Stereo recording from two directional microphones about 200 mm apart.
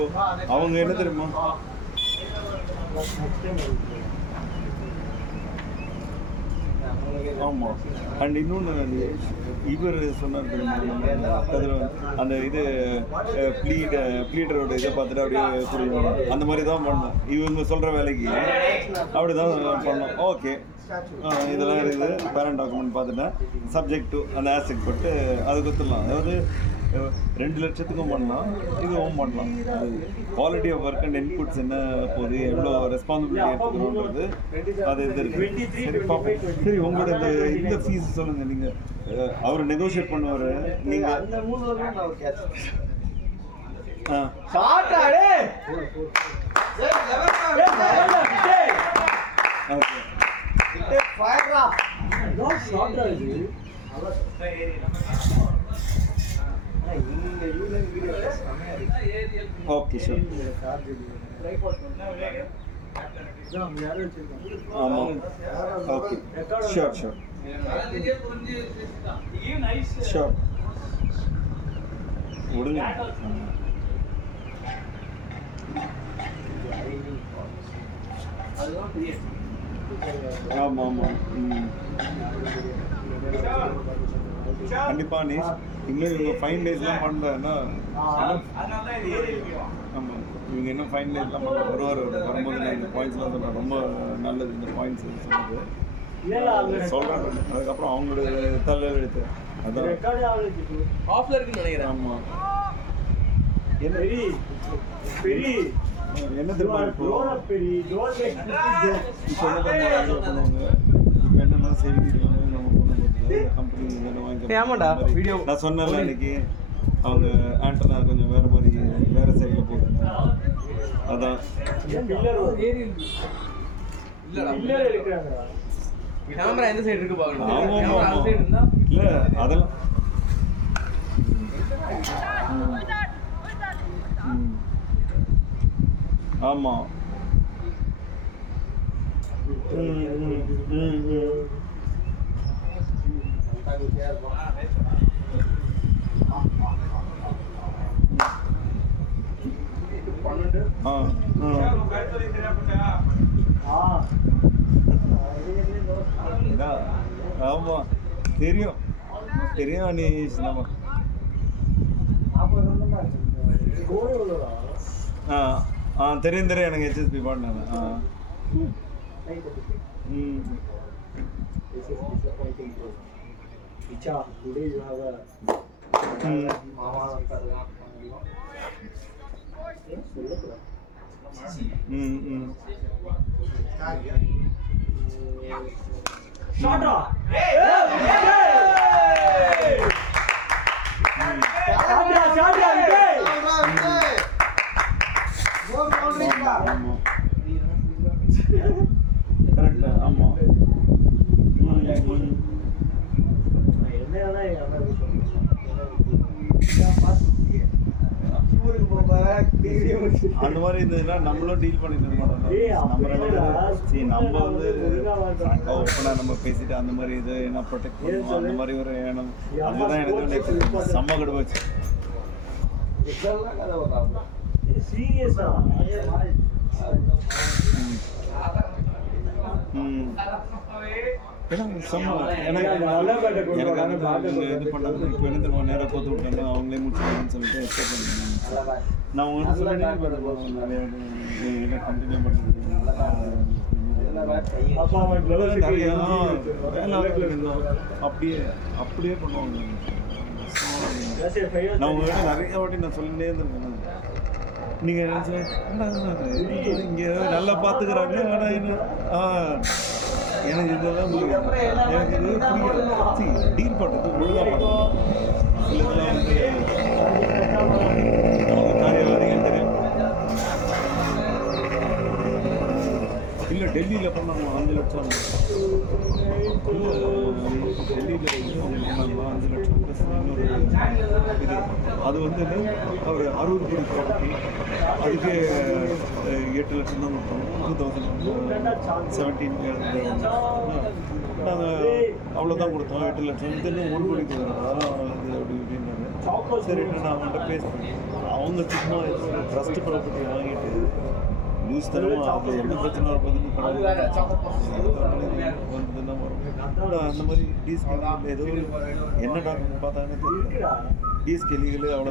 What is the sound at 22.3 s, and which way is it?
A man's voice, 35° right (ahead or behind).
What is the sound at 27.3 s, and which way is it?
A man's voice, 35° right (ahead or behind).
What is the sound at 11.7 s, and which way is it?
A man's voice, 35° right (ahead or behind).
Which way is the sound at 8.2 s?
35° right (ahead or behind).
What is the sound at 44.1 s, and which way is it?
Speech, 10° right (ahead or behind).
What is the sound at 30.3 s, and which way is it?
A man's voice, 35° right (ahead or behind).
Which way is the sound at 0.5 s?
35° right (ahead or behind).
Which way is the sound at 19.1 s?
35° right (ahead or behind).